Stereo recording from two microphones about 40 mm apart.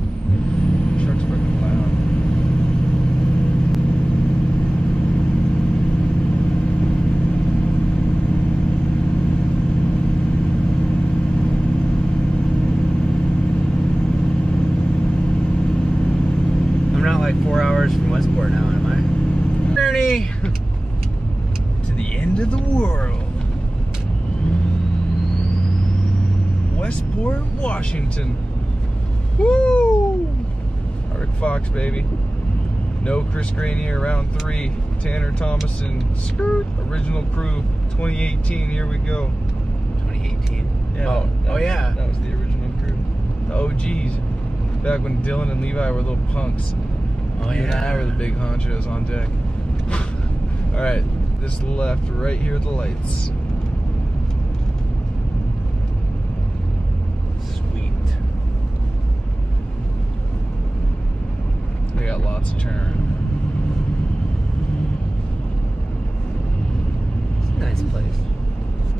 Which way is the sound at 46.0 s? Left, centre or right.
Left.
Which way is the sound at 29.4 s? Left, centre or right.
Left.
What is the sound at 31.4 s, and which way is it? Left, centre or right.
Speech, left.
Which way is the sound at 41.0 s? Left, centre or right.
Centre.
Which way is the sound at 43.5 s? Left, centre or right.
Left.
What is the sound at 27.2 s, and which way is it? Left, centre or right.
Speech, left.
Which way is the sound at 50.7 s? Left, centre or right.
Left.